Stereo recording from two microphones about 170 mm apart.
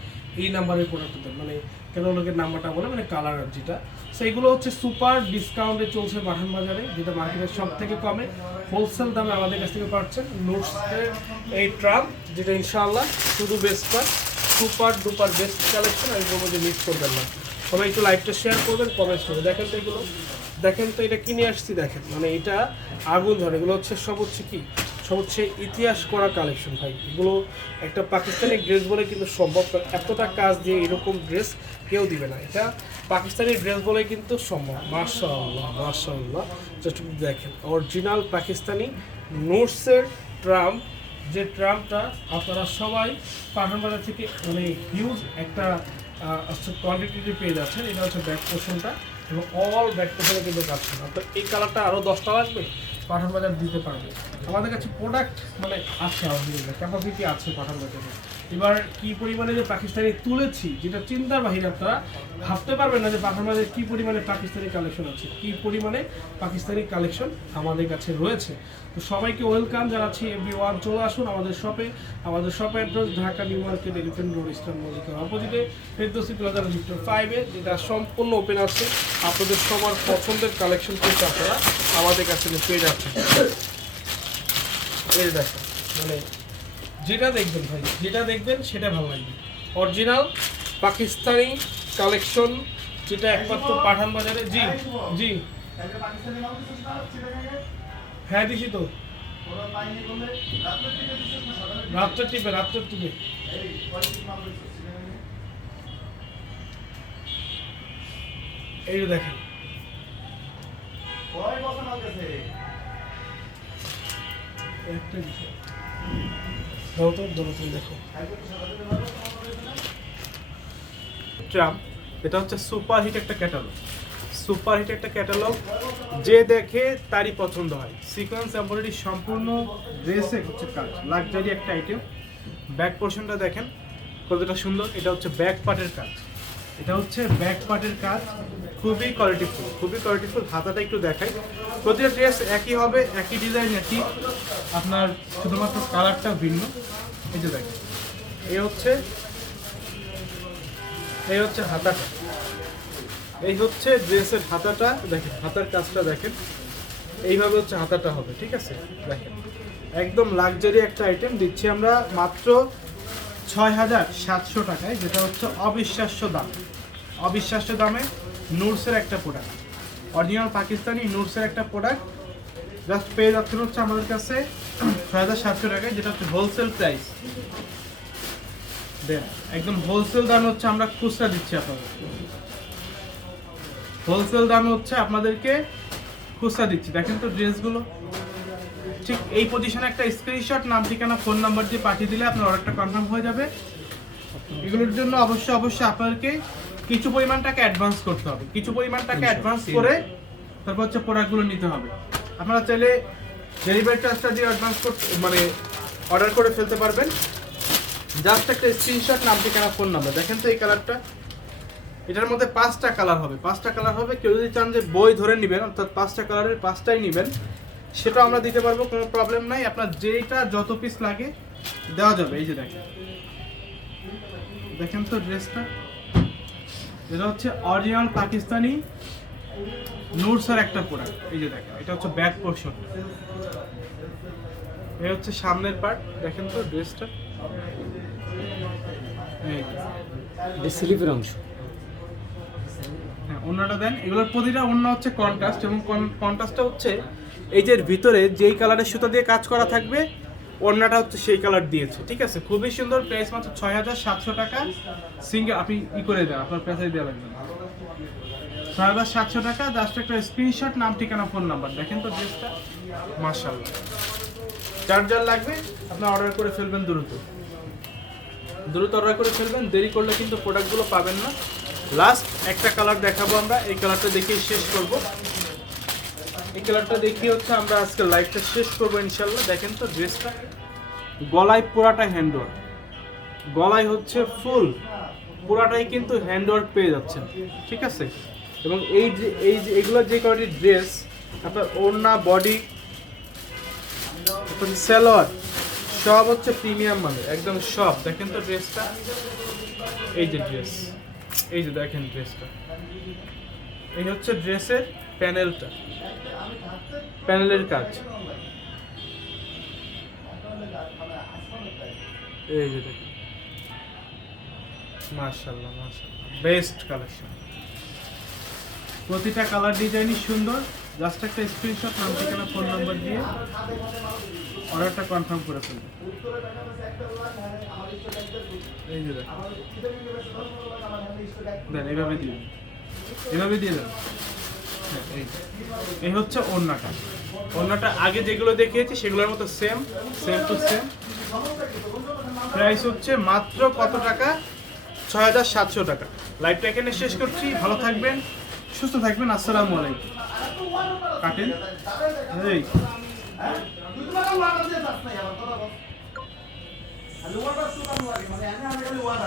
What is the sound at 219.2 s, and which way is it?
Speech, centre (ahead or behind).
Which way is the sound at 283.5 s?
5° left (ahead or behind).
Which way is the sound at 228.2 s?
Centre (ahead or behind).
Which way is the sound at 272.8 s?
10° left (ahead or behind).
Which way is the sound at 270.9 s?
15° left (ahead or behind).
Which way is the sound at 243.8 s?
Centre (ahead or behind).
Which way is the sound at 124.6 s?
Centre (ahead or behind).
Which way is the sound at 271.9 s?
Centre (ahead or behind).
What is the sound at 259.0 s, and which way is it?
Speech, 5° left (ahead or behind).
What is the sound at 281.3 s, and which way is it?
A man's voice, 5° left (ahead or behind).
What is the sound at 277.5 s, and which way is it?
Speech, 20° left (ahead or behind).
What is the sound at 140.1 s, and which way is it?
Speech, 10° left (ahead or behind).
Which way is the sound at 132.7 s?
Centre (ahead or behind).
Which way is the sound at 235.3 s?
5° left (ahead or behind).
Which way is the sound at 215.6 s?
20° left (ahead or behind).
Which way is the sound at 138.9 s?
Centre (ahead or behind).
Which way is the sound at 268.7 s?
30° left (ahead or behind).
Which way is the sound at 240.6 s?
25° right (ahead or behind).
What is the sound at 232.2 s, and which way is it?
Speech, 5° left (ahead or behind).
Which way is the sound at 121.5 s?
Centre (ahead or behind).